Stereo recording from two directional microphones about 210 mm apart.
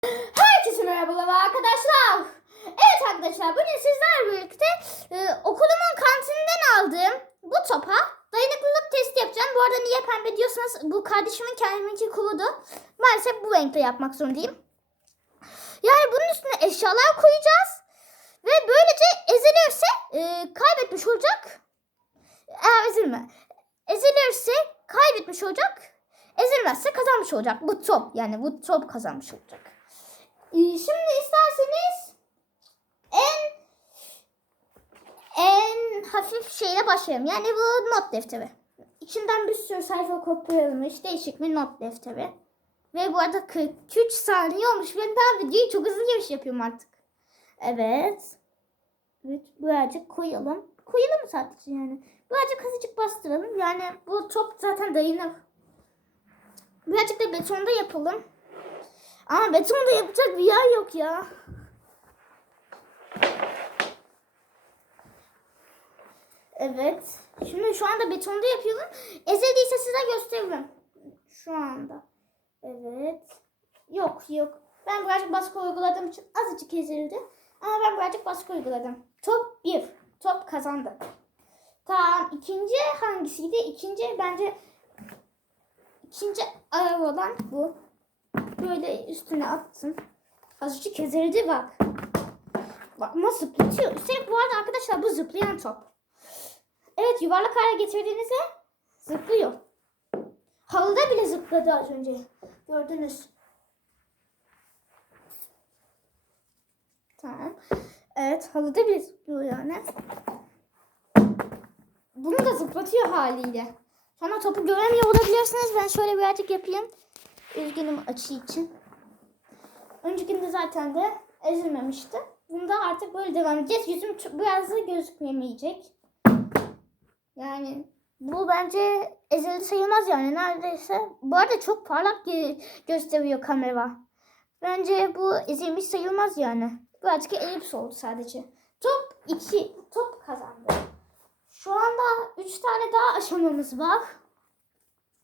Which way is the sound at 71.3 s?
10° right (ahead or behind).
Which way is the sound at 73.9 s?
10° right (ahead or behind).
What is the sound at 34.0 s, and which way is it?
Snort, 5° left (ahead or behind).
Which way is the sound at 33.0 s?
Centre (ahead or behind).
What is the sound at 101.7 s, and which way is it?
A child's voice, 45° left (ahead or behind).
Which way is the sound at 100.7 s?
Centre (ahead or behind).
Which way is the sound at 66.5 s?
10° right (ahead or behind).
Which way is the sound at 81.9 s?
Centre (ahead or behind).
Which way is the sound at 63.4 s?
40° right (ahead or behind).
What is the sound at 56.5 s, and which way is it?
A child's voice, centre (ahead or behind).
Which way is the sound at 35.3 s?
Centre (ahead or behind).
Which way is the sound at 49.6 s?
10° right (ahead or behind).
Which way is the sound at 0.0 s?
5° left (ahead or behind).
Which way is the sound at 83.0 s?
5° right (ahead or behind).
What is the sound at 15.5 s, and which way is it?
A child's voice, centre (ahead or behind).